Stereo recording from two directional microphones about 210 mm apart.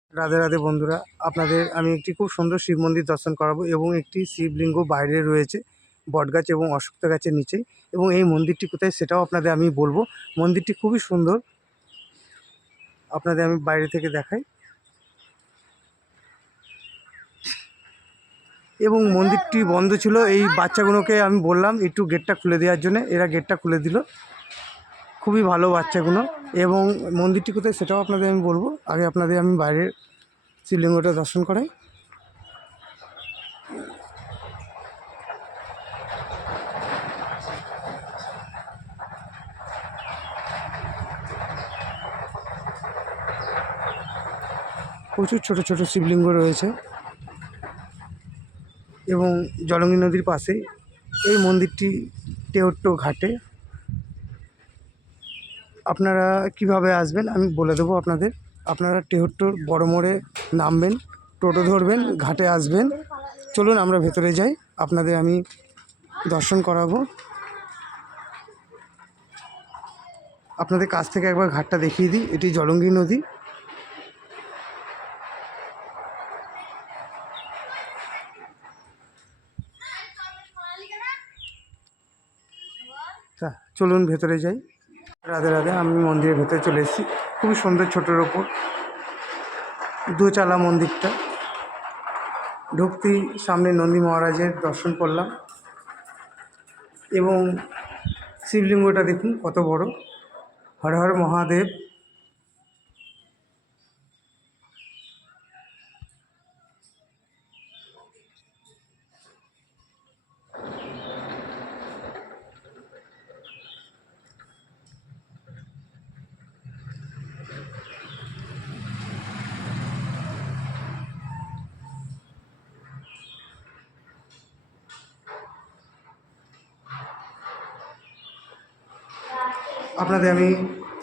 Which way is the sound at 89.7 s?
10° right (ahead or behind).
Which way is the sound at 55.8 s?
5° right (ahead or behind).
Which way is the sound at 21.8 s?
10° right (ahead or behind).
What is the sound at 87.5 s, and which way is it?
Speech, 10° right (ahead or behind).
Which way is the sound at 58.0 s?
20° right (ahead or behind).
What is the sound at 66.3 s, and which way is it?
Speech, 35° right (ahead or behind).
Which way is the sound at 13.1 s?
10° right (ahead or behind).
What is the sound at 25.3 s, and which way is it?
A man's voice, 10° right (ahead or behind).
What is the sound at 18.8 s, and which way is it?
Speech, 10° right (ahead or behind).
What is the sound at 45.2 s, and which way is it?
Speech, 30° right (ahead or behind).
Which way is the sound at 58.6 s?
30° right (ahead or behind).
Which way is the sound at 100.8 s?
5° right (ahead or behind).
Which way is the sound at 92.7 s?
15° right (ahead or behind).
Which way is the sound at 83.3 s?
5° right (ahead or behind).